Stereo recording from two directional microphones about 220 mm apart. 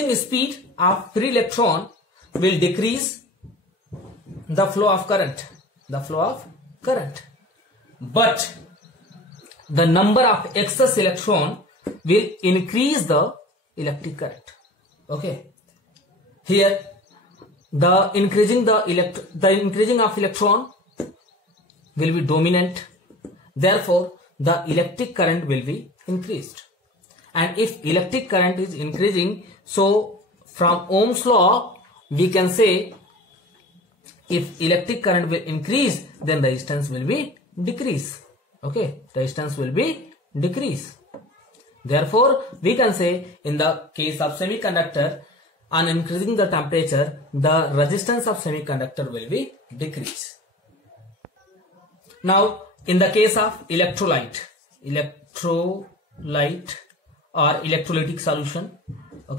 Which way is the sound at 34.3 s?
25° left (ahead or behind).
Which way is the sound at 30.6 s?
20° left (ahead or behind).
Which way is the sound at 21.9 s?
25° left (ahead or behind).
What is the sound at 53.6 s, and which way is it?
Speech, 25° left (ahead or behind).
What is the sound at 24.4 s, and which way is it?
Speech, 20° left (ahead or behind).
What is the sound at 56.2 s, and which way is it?
Speech, 25° left (ahead or behind).